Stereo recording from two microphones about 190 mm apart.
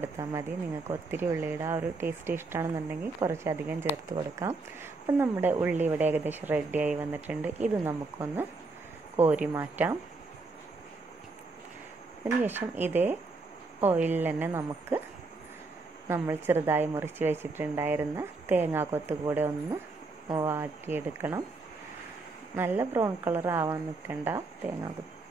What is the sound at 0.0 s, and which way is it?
Speech, 15° right (ahead or behind).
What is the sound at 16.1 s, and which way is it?
Speech, 10° right (ahead or behind).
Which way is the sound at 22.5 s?
10° right (ahead or behind).